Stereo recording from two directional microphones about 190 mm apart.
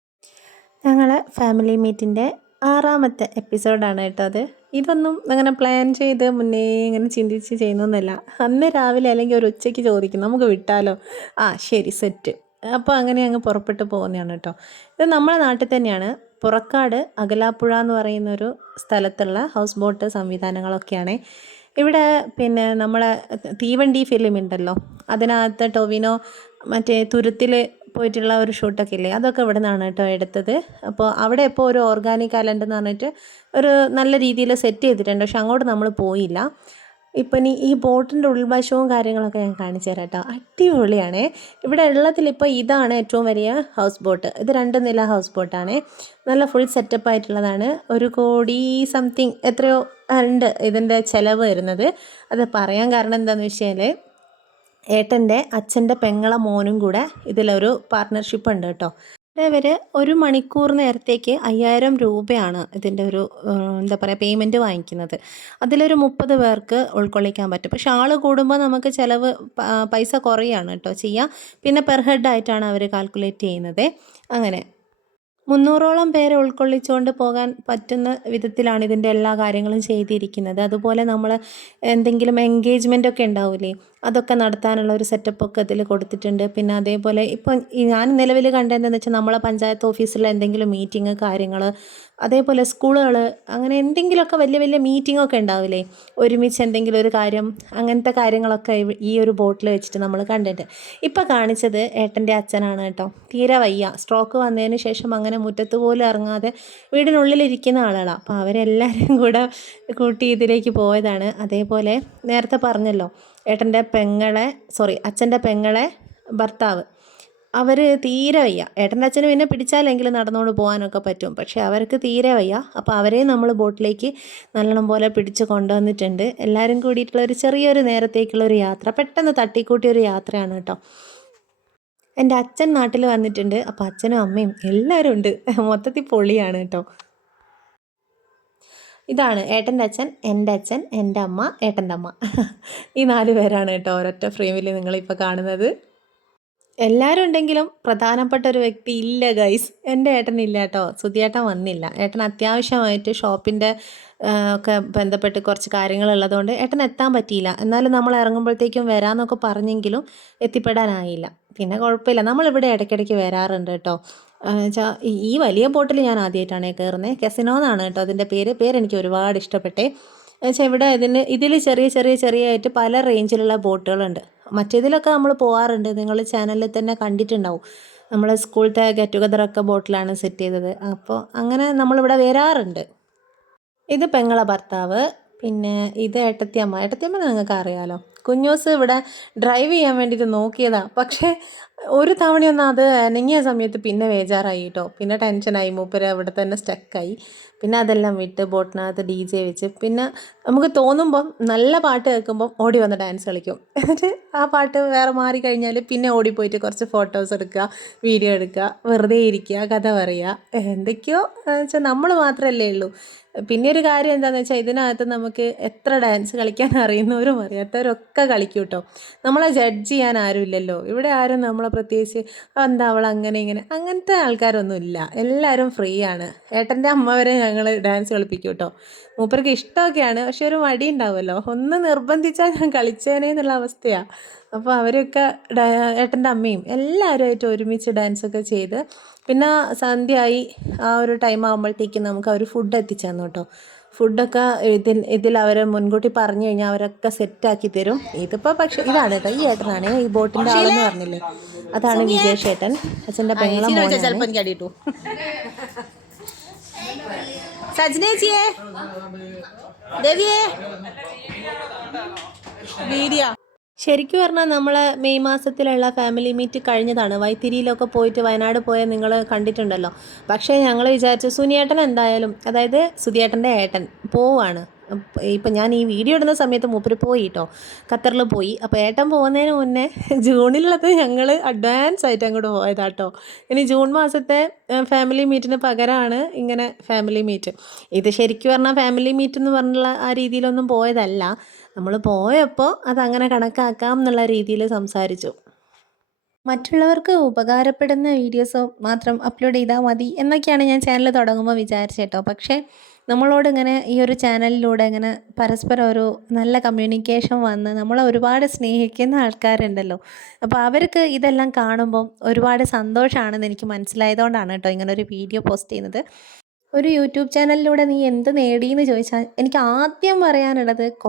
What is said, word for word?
ഞങ്ങളെ ഫാമിലി മീറ്റിൻ്റെ ആറാമത്തെ എപ്പിസോഡാണ് കേട്ടോ അത്. ഇതൊന്നും അങ്ങനെ പ്ലാൻ ചെയ്ത് മുന്നേ ഇങ്ങനെ ചിന്തിച്ച് ചെയ്യുന്നൊന്നുമല്ല. അന്ന് രാവിലെ അല്ലെങ്കിൽ ഒരു ഉച്ചയ്ക്ക് ചോദിക്കും നമുക്ക് വിട്ടാലോ, ആ ശരി സെറ്റ്, അപ്പോൾ അങ്ങനെ അങ്ങ് പുറപ്പെട്ട് പോകുന്നതാണ് കേട്ടോ. ഇത് നമ്മളെ നാട്ടിൽ തന്നെയാണ്, പുറക്കാട് അകലാപ്പുഴ എന്ന് പറയുന്നൊരു സ്ഥലത്തുള്ള ഹൗസ് ബോട്ട് സംവിധാനങ്ങളൊക്കെയാണ് ഇവിടെ. പിന്നെ നമ്മളെ തീവണ്ടി ഫിലിം ഉണ്ടല്ലോ, അതിനകത്ത് ടൊവിനോ മറ്റേ തുരുത്തിൽ പോയിട്ടുള്ള ഒരു ഷൂട്ടൊക്കെ ഇല്ലേ, അതൊക്കെ ഇവിടെ നിന്നാണ് കേട്ടോ എടുത്തത്. അപ്പോൾ അവിടെ ഇപ്പോൾ ഒരു ഓർഗാനിക് ഐലൻഡ് എന്ന് പറഞ്ഞിട്ട് ഒരു നല്ല രീതിയിൽ സെറ്റ് ചെയ്തിട്ടുണ്ട്, പക്ഷെ അങ്ങോട്ട് നമ്മൾ പോയില്ല. ഇപ്പം ഇനി ഈ ബോട്ടിൻ്റെ ഉൾവശവും കാര്യങ്ങളൊക്കെ ഞാൻ കാണിച്ചു തരാം കേട്ടോ. അടിപൊളിയാണ്. ഇവിടെ ഉള്ളതിലിപ്പോൾ ഇതാണ് ഏറ്റവും വലിയ ഹൗസ് ബോട്ട്. ഇത് രണ്ട് നില ഹൗസ് ബോട്ടാണ്, നല്ല ഫുൾ സെറ്റപ്പ് ആയിട്ടുള്ളതാണ്. ഒരു കോടി സംതിങ് എത്രയോ ഉണ്ട് ഇതിൻ്റെ ചിലവ് വരുന്നത്. അത് പറയാൻ കാരണം എന്താണെന്ന് വെച്ചാൽ ഏട്ടൻ്റെ അച്ഛൻ്റെ പെങ്ങളെ മോനും കൂടെ ഇതിലൊരു പാർട്ട്ണർഷിപ്പ് ഉണ്ട് കേട്ടോ. ഇവർ ഒരു മണിക്കൂർ നേരത്തേക്ക് അയ്യായിരം രൂപയാണ് ഇതിൻ്റെ ഒരു എന്താ പറയുക പേയ്മെൻറ്റ് വാങ്ങിക്കുന്നത്. അതിലൊരു മുപ്പത് പേർക്ക് ഉൾക്കൊള്ളിക്കാൻ പറ്റും. പക്ഷെ ആൾ കൂടുമ്പോൾ നമുക്ക് ചിലവ് പൈസ കുറയാണ് കേട്ടോ ചെയ്യുക. പിന്നെ പെർ ഹെഡ് ആയിട്ടാണ് അവർ കാൽക്കുലേറ്റ് ചെയ്യുന്നത്. അങ്ങനെ മുന്നൂറോളം പേരെ ഉൾക്കൊള്ളിച്ചുകൊണ്ട് പോകാൻ പറ്റുന്ന വിധത്തിലാണ് ഇതിൻ്റെ എല്ലാ കാര്യങ്ങളും ചെയ്തിരിക്കുന്നത്. അതുപോലെ നമ്മൾ എന്തെങ്കിലും എൻഗേജ്മെൻ്റ് ഒക്കെ ഉണ്ടാവില്ലേ, അതൊക്കെ നടത്താനുള്ള ഒരു സെറ്റപ്പൊക്കെ ഇതിൽ കൊടുത്തിട്ടുണ്ട്. പിന്നെ അതേപോലെ ഇപ്പം ഞാൻ നിലവിൽ കണ്ടതെന്ന് വെച്ചാൽ നമ്മളെ പഞ്ചായത്ത് ഓഫീസിലെ എന്തെങ്കിലും മീറ്റിംഗ് കാര്യങ്ങൾ, അതേപോലെ സ്കൂളുകൾ, അങ്ങനെ എന്തെങ്കിലുമൊക്കെ വലിയ വലിയ മീറ്റിങ്ങൊക്കെ ഉണ്ടാവില്ലേ, ഒരുമിച്ച് എന്തെങ്കിലും ഒരു കാര്യം, അങ്ങനത്തെ കാര്യങ്ങളൊക്കെ ഈ ഒരു ബോട്ടിൽ വെച്ചിട്ട് നമ്മൾ കണ്ടിട്ട്. ഇപ്പോൾ കാണിച്ചത് ഏട്ടൻ്റെ അച്ഛനാണ് കേട്ടോ. തീരെ വയ്യ, സ്ട്രോക്ക് വന്നതിന് ശേഷം അങ്ങനെ മുറ്റത്ത് പോലും ഇറങ്ങാതെ വീടിനുള്ളിലിരിക്കുന്ന ആളുകളാണ്. അപ്പോൾ അവരെല്ലാവരും കൂടെ കൂട്ടി ഇതിലേക്ക് പോയതാണ്. അതേപോലെ നേരത്തെ പറഞ്ഞല്ലോ ഏട്ടൻ്റെ പെങ്ങളെ സോറി അച്ഛൻ്റെ പെങ്ങളെ ഭർത്താവ്, അവർ തീരെ വയ്യ. ഏട്ടൻ്റെ അച്ഛന് പിന്നെ പിടിച്ചാലെങ്കിലും നടന്നുകൊണ്ട് പോകാനൊക്കെ പറ്റും, പക്ഷേ അവർക്ക് തീരെ വയ്യ. അപ്പോൾ അവരെയും നമ്മൾ ബോട്ടിലേക്ക് നല്ലോണം പോലെ പിടിച്ച് കൊണ്ടുവന്നിട്ടുണ്ട്. എല്ലാവരും കൂടിയിട്ടുള്ള ഒരു ചെറിയൊരു നേരത്തേക്കുള്ളൊരു യാത്ര, പെട്ടെന്ന് തട്ടിക്കൂട്ടിയൊരു യാത്രയാണ് കേട്ടോ. എൻ്റെ അച്ഛൻ നാട്ടിൽ വന്നിട്ടുണ്ട്, അപ്പോൾ അച്ഛനും അമ്മയും എല്ലാവരും ഉണ്ട്. മൊത്തത്തിൽ പൊളിയാണ് കേട്ടോ. ഇതാണ് ഏട്ടൻ്റെ അച്ഛൻ, എൻ്റെ അച്ഛൻ, എൻ്റെ അമ്മ, ഏട്ടൻ്റെ അമ്മ. ഈ നാല് പേരാണ് കേട്ടോ ഒരൊറ്റ ഫ്രെയിമിൽ നിങ്ങളിപ്പോൾ കാണുന്നത്. എല്ലാവരും ഉണ്ടെങ്കിലും പ്രധാനപ്പെട്ട ഒരു വ്യക്തി ഇല്ല ഗൈസ്. എൻ്റെ ഏട്ടനില്ല കേട്ടോ, സുധിയേട്ടൻ വന്നില്ല. ഏട്ടൻ അത്യാവശ്യമായിട്ട് ഷോപ്പിൻ്റെ ഒക്കെ ബന്ധപ്പെട്ട് കുറച്ച് കാര്യങ്ങളുള്ളതുകൊണ്ട് ഏട്ടൻ എത്താൻ പറ്റിയില്ല. എന്നാലും നമ്മൾ ഇറങ്ങുമ്പോഴത്തേക്കും വരാമെന്നൊക്കെ പറഞ്ഞെങ്കിലും എത്തിപ്പെടാനായില്ല. പിന്നെ കുഴപ്പമില്ല, നമ്മളിവിടെ ഇടയ്ക്കിടയ്ക്ക് വരാറുണ്ട് കേട്ടോ. വെച്ചാൽ ഈ വലിയ ബോട്ടിൽ ഞാൻ ആദ്യമായിട്ടാണ് കയറുന്നത്. കസിനോ എന്നാണ് കേട്ടോ അതിൻ്റെ പേര്. പേരെനിക്ക് ഒരുപാട് ഇഷ്ടപ്പെട്ടേ. വെച്ചാൽ ഇവിടെ ഇതിന് ഇതിൽ ചെറിയ ചെറിയ ചെറിയ ആയിട്ട് പല റേഞ്ചിലുള്ള ബോട്ടുകളുണ്ട്. മറ്റേതിലൊക്കെ നമ്മൾ പോകാറുണ്ട്, നിങ്ങൾ ചാനലിൽ തന്നെ കണ്ടിട്ടുണ്ടാവും. നമ്മളെ സ്കൂളത്തെ ഗെറ്റ് ടുഗദറൊക്കെ ബോട്ടിലാണ് സെറ്റ് ചെയ്തത്. അപ്പോൾ അങ്ങനെ നമ്മളിവിടെ വരാറുണ്ട്. ഇത് പെങ്ങളെ ഭർത്താവ്, പിന്നെ ഇത് ഏട്ടത്തിയമ്മ. ഏട്ടത്തിയമ്മ നിങ്ങൾക്ക് അറിയാമല്ലോ. കുഞ്ഞൂസ് ഇവിടെ ഡ്രൈവ് ചെയ്യാൻ വേണ്ടിയിട്ട് നോക്കിയതാണ്. പക്ഷേ ഒരു തവണയൊന്നും അത് അനങ്ങിയ സമയത്ത് പിന്നെ ബേജാറായി കേട്ടോ. പിന്നെ ടെൻഷനായി, മൂപ്പര് അവിടെ തന്നെ സ്റ്റക്കായി. പിന്നെ അതെല്ലാം വിട്ട് ബോട്ടിനകത്ത് ഡി ജെ വെച്ച് പിന്നെ നമുക്ക് തോന്നുമ്പം നല്ല പാട്ട് കേൾക്കുമ്പം ഓടി വന്ന് ഡാൻസ് കളിക്കും. എന്നിട്ട് ആ പാട്ട് വേറെ മാറിക്കഴിഞ്ഞാൽ പിന്നെ ഓടിപ്പോയിട്ട് കുറച്ച് ഫോട്ടോസ് എടുക്കുക, വീഡിയോ എടുക്കുക, വെറുതെ ഇരിക്കുക, കഥ പറയുക, എന്തൊക്കെയോ വെച്ചാൽ നമ്മൾ മാത്രമല്ലേ ഉള്ളൂ. പിന്നെ ഒരു കാര്യം എന്താണെന്ന് വെച്ചാൽ ഇതിനകത്ത് നമുക്ക് എത്ര ഡാൻസ് കളിക്കാൻ അറിയുന്നവരും അറിയാത്തവരൊക്കെ കളിക്കും കേട്ടോ. നമ്മളെ ജഡ്ജ് ചെയ്യാൻ ആരുമില്ലല്ലോ ഇവിടെ. ആരും നമ്മളെ പ്രത്യേകിച്ച് എന്താ അവൾ അങ്ങനെ ഇങ്ങനെ അങ്ങനത്തെ ആൾക്കാരൊന്നും ഇല്ല. എല്ലാവരും ഫ്രീ ആണ്. ഏട്ടൻ്റെ അമ്മ വരെ ഞങ്ങൾ ഡാൻസ് കളിപ്പിക്കും കേട്ടോ. മൂപ്പർക്ക് ഇഷ്ടമൊക്കെയാണ്, പക്ഷെ ഒരു മടി ഉണ്ടാവുമല്ലോ. ഒന്ന് നിർബന്ധിച്ചാൽ ഞാൻ കളിച്ചേനേ എന്നുള്ള അവസ്ഥയാണ്. അപ്പോൾ അവരൊക്കെ ഏട്ടൻ്റെ അമ്മയും എല്ലാവരുമായിട്ട് ഒരുമിച്ച് ഡാൻസൊക്കെ ചെയ്ത് പിന്നെ സന്ധ്യയായി ആ ഒരു ടൈം ആകുമ്പോഴത്തേക്കും നമുക്ക് അവർ ഫുഡ് എത്തിച്ചു തന്നു കേട്ടോ. ഫുഡൊക്കെ ഇതിൽ ഇതിൽ അവർ മുൻകൂട്ടി പറഞ്ഞു കഴിഞ്ഞാൽ അവരൊക്കെ സെറ്റാക്കി തരും. ഇതിപ്പോൾ പക്ഷേ ഇതാണ് കേട്ടോ, ഈ ഏട്ടനാണ് ഈ ബോട്ടിൻ്റെ ആളെന്ന് പറഞ്ഞില്ലേ, അതാണ് വിജേഷ് ഏട്ടൻ, അച്ഛൻ്റെ പെങ്ങളെ മോനാണ്. സജ്നേച്ചിയെ ദേവിയെ വീഡിയോ. ശരിക്കും പറഞ്ഞാൽ നമ്മൾ മെയ് മാസത്തിലുള്ള ഫാമിലി മീറ്റ് കഴിഞ്ഞതാണ്. വൈത്തിരിയിലൊക്കെ പോയിട്ട് വയനാട് പോയാൽ നിങ്ങൾ കണ്ടിട്ടുണ്ടല്ലോ. പക്ഷേ ഞങ്ങൾ വിചാരിച്ചു സുനിയേട്ടൻ എന്തായാലും, അതായത് സുധിയേട്ടൻ്റെ ഏട്ടൻ പോവാണ്. ഇപ്പം ഞാൻ ഈ വീഡിയോ ഇടുന്ന സമയത്ത് മൂപ്പര് പോയി കേട്ടോ, ഖത്തറിൽ പോയി. അപ്പോൾ ഏട്ടൻ പോകുന്നതിന് മുന്നേ ജൂണിലുള്ളത് ഞങ്ങൾ അഡ്വാൻസ് ആയിട്ട് അങ്ങോട്ട് പോയതാട്ടോ. ഇനി ജൂൺ മാസത്തെ ഫാമിലി മീറ്റിന് പകരമാണ് ഇങ്ങനെ ഫാമിലി മീറ്റ്. ഇത് ശരിക്കും പറഞ്ഞാൽ ഫാമിലി മീറ്റ് എന്ന് പറഞ്ഞുള്ള ആ രീതിയിലൊന്നും പോയതല്ല. നമ്മൾ പോയപ്പോൾ അതങ്ങനെ കണക്കാക്കാം എന്നുള്ള രീതിയിൽ സംസാരിച്ചു. മറ്റുള്ളവർക്ക് ഉപകാരപ്പെടുന്ന വീഡിയോസ് മാത്രം അപ്ലോഡ് ചെയ്താൽ മതി എന്നൊക്കെയാണ് ഞാൻ ചാനൽ തുടങ്ങുമ്പോൾ വിചാരിച്ചേട്ടോ. പക്ഷേ നമ്മളോട് ഇങ്ങനെ ഈ ഒരു ചാനലിലൂടെ ഇങ്ങനെ പരസ്പരം ഒരു നല്ല കമ്മ്യൂണിക്കേഷൻ വന്ന് നമ്മളെ ഒരുപാട് സ്നേഹിക്കുന്ന ആൾക്കാരുണ്ടല്ലോ. അപ്പോൾ അവർക്ക് ഇതെല്ലാം കാണുമ്പം ഒരുപാട് സന്തോഷമാണെന്ന് എനിക്ക് മനസ്സിലായതുകൊണ്ടാണ് കേട്ടോ ഇങ്ങനെ ഒരു വീഡിയോ പോസ്റ്റ് ചെയ്യുന്നത്. ഒരു യൂട്യൂബ് ചാനലിലൂടെ നീ എന്ത് നേടിയെന്ന് ചോദിച്ചാൽ എനിക്ക് ആദ്യം പറയാനുള്ളത്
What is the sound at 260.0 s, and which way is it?
A man's voice, 15° left (ahead or behind).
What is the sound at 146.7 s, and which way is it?
A woman's voice, 35° right (ahead or behind).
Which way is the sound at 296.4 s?
55° right (ahead or behind).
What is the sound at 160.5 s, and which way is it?
Speech, 35° right (ahead or behind).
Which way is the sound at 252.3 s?
30° right (ahead or behind).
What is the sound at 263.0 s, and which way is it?
A woman's voice, 25° left (ahead or behind).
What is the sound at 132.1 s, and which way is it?
A woman's voice, 35° right (ahead or behind).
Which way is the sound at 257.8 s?
15° left (ahead or behind).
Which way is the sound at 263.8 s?
40° right (ahead or behind).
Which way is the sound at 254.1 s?
20° left (ahead or behind).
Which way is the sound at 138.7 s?
30° right (ahead or behind).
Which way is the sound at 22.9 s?
35° right (ahead or behind).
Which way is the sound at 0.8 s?
45° right (ahead or behind).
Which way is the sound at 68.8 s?
45° right (ahead or behind).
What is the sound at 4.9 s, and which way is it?
Speech, 20° right (ahead or behind).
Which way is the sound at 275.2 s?
35° right (ahead or behind).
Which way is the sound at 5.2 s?
30° right (ahead or behind).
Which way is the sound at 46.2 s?
30° right (ahead or behind).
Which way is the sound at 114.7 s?
35° right (ahead or behind).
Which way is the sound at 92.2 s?
35° right (ahead or behind).